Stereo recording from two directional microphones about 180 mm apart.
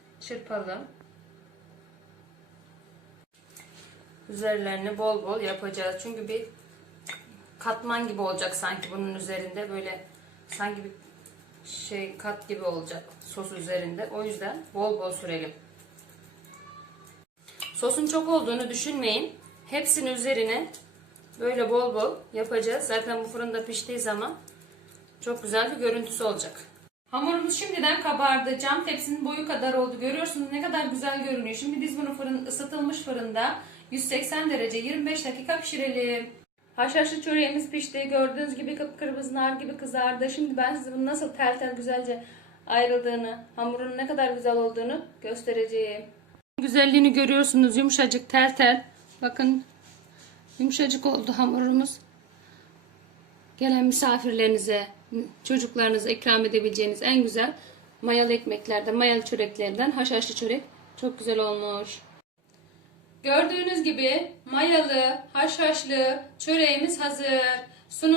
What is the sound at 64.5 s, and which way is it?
A woman's voice, 65° left (ahead or behind).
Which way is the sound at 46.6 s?
60° right (ahead or behind).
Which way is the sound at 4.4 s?
10° right (ahead or behind).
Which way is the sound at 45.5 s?
50° left (ahead or behind).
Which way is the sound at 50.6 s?
70° right (ahead or behind).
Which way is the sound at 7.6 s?
5° right (ahead or behind).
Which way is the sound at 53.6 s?
60° right (ahead or behind).